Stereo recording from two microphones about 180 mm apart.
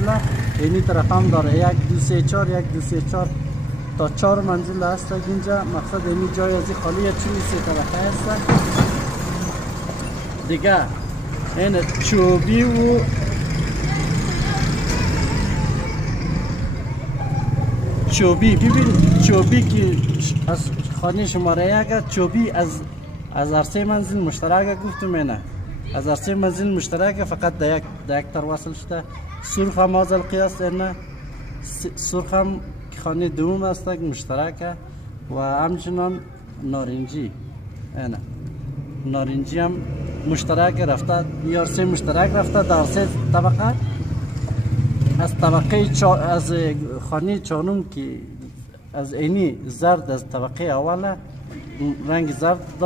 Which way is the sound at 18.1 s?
35° left (ahead or behind).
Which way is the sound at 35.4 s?
30° left (ahead or behind).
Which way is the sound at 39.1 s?
35° left (ahead or behind).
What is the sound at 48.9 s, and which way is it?
A man's voice, 25° left (ahead or behind).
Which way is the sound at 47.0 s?
5° left (ahead or behind).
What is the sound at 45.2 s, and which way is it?
A man's voice, 25° left (ahead or behind).